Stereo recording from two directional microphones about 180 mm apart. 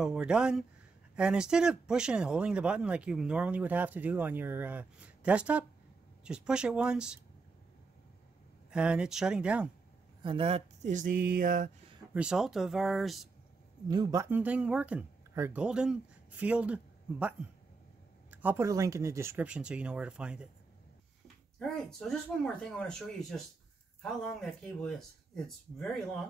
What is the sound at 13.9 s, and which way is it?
Speech, 20° right (ahead or behind).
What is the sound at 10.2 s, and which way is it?
Speech, 30° right (ahead or behind).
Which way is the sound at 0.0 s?
5° right (ahead or behind).